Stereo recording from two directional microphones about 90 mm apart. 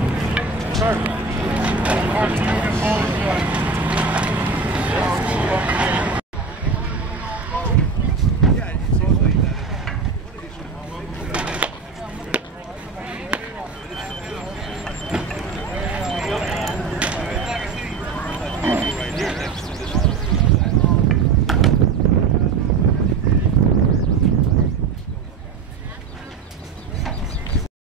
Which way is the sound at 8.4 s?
Centre (ahead or behind).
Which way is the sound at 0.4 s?
10° right (ahead or behind).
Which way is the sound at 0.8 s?
25° right (ahead or behind).